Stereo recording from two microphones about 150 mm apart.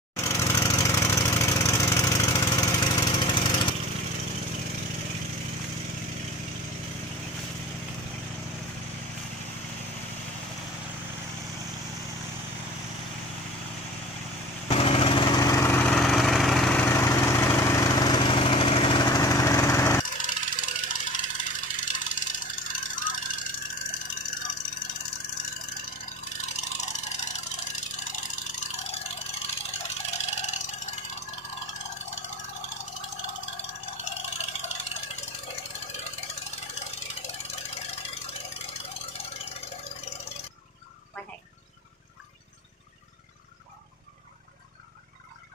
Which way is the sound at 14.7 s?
40° left (ahead or behind).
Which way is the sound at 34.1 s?
45° left (ahead or behind).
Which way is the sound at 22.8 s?
65° left (ahead or behind).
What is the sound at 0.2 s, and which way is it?
Engine, 20° left (ahead or behind).